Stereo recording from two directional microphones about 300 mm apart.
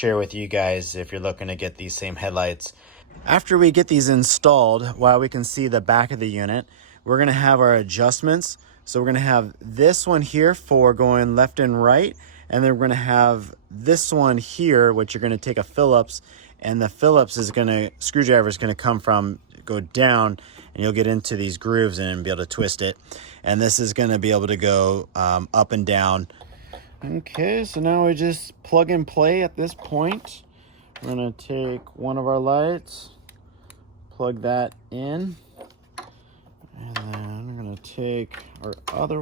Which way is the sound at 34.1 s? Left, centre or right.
Centre.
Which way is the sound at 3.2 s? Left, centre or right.
Right.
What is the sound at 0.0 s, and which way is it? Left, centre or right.
Speech, centre.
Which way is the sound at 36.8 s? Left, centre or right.
Right.